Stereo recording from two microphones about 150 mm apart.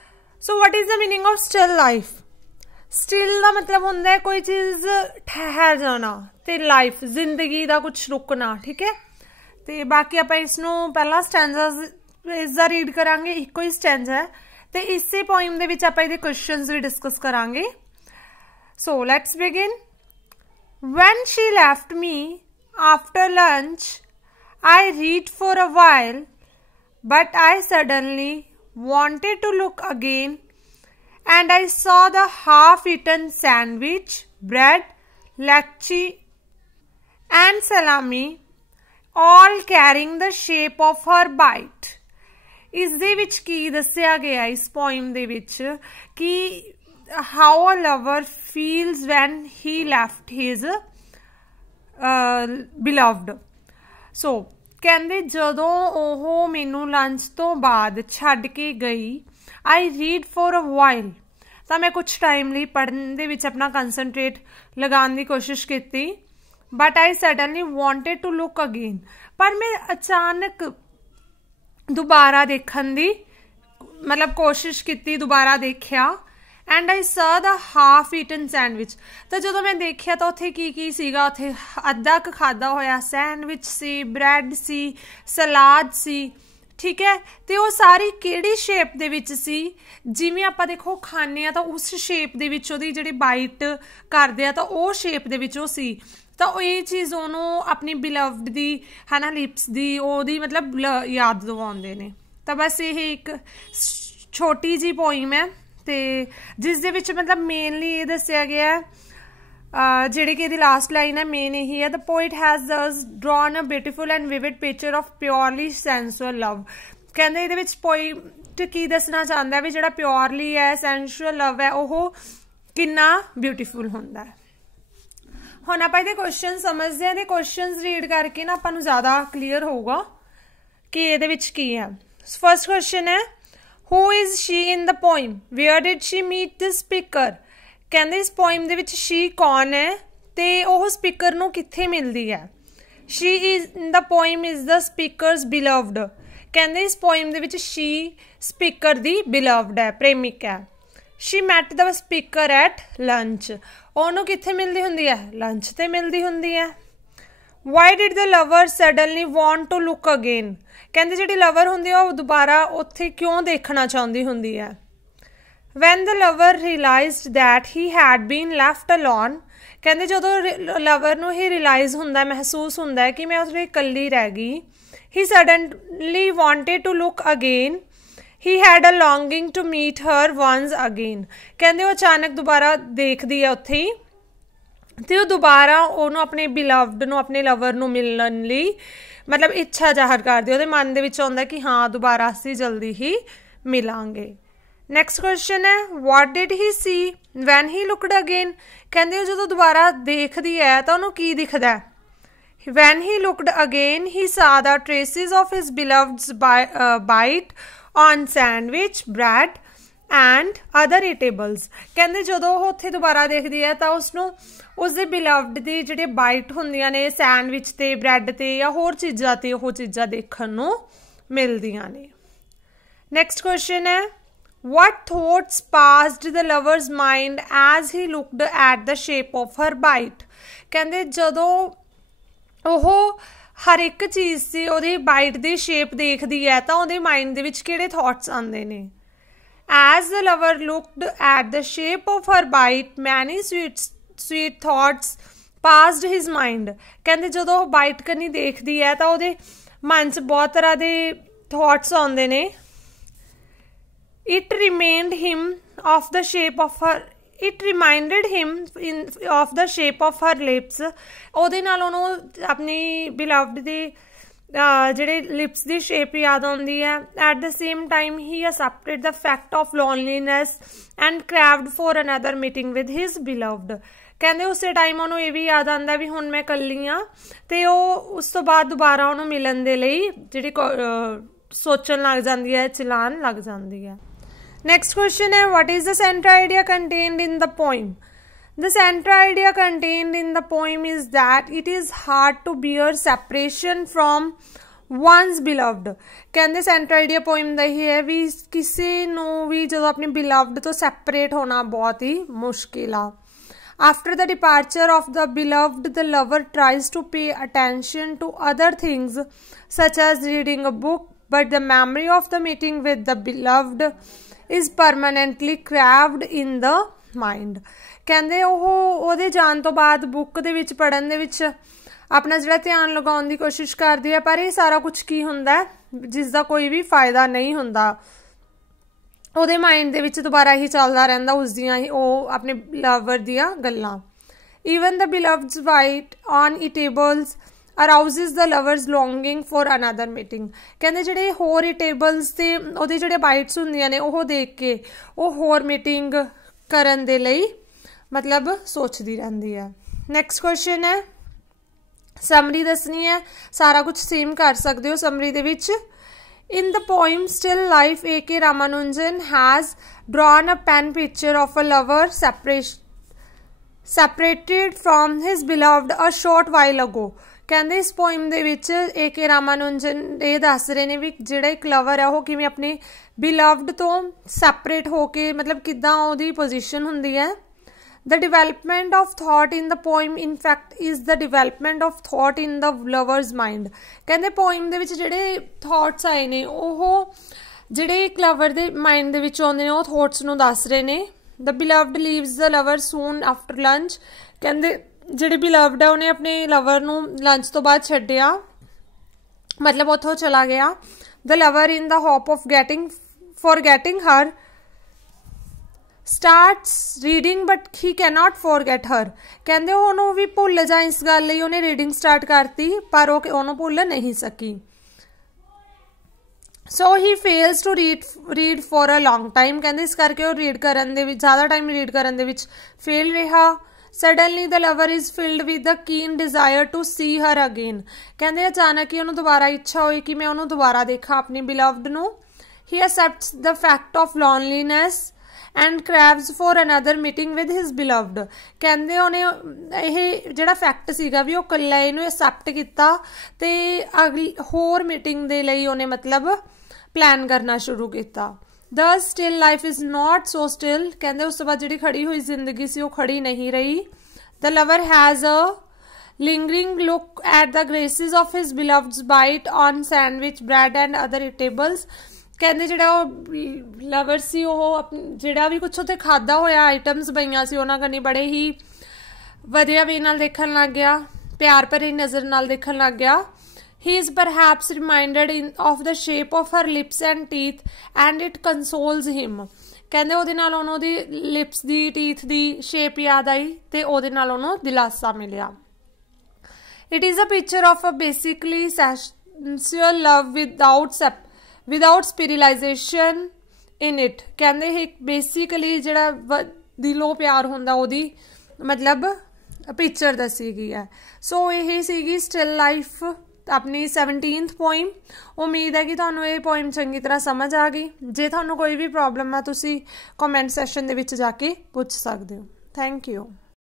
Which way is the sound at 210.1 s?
15° left (ahead or behind).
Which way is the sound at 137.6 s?
65° right (ahead or behind).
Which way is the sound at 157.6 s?
5° left (ahead or behind).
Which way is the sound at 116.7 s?
10° left (ahead or behind).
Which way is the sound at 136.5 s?
5° left (ahead or behind).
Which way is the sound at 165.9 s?
5° left (ahead or behind).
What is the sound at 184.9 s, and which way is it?
Speech, centre (ahead or behind).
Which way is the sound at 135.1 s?
70° right (ahead or behind).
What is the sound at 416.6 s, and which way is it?
A woman's voice, 20° left (ahead or behind).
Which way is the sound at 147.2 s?
Centre (ahead or behind).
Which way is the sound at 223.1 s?
5° left (ahead or behind).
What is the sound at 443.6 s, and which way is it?
A woman's voice, 30° left (ahead or behind).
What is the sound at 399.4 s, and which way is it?
A woman's voice, 30° left (ahead or behind).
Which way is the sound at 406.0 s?
25° left (ahead or behind).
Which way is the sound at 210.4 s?
10° left (ahead or behind).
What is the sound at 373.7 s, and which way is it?
A woman's voice, 15° left (ahead or behind).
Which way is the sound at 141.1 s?
Centre (ahead or behind).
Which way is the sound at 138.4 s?
Centre (ahead or behind).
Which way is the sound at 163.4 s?
5° left (ahead or behind).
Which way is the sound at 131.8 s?
5° left (ahead or behind).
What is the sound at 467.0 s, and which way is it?
A woman's voice, 25° left (ahead or behind).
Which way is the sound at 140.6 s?
Centre (ahead or behind).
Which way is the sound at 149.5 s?
5° left (ahead or behind).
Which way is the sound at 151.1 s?
5° left (ahead or behind).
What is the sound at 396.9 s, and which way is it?
A woman's voice, 25° left (ahead or behind).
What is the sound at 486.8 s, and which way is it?
A woman's voice, 30° left (ahead or behind).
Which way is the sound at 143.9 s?
5° left (ahead or behind).